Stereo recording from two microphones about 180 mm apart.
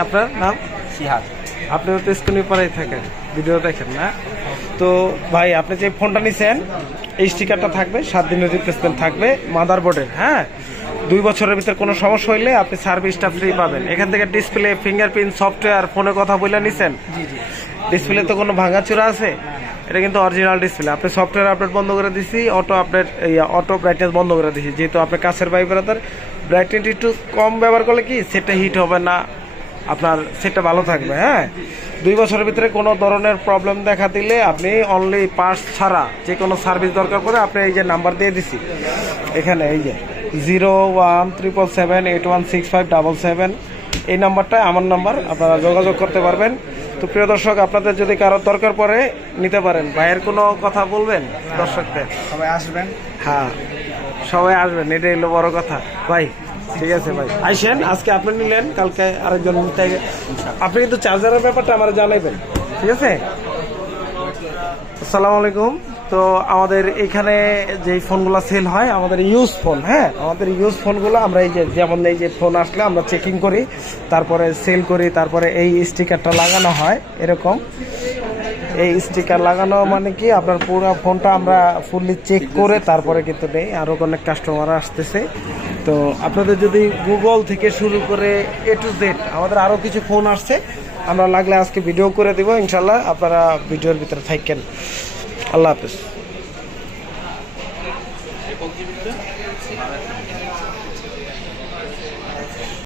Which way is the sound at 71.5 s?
Centre (ahead or behind).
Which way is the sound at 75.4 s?
15° left (ahead or behind).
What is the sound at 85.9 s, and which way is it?
Speech, 5° right (ahead or behind).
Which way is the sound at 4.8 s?
Centre (ahead or behind).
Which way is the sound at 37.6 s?
15° left (ahead or behind).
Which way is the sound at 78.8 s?
15° left (ahead or behind).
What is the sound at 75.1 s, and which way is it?
A man's voice, centre (ahead or behind).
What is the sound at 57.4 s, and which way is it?
Speech, 30° right (ahead or behind).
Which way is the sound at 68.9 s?
35° left (ahead or behind).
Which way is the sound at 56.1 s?
20° right (ahead or behind).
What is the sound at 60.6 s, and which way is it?
Speech, 25° left (ahead or behind).